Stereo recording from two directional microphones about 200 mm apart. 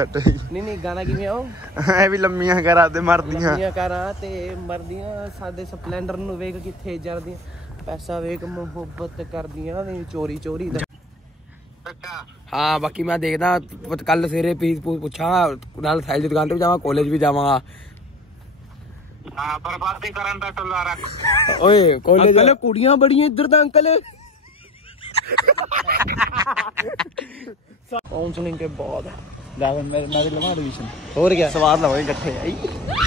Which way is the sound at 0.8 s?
Centre (ahead or behind).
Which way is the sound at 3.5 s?
Centre (ahead or behind).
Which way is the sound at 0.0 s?
15° right (ahead or behind).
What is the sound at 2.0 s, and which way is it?
A man's voice, 15° right (ahead or behind).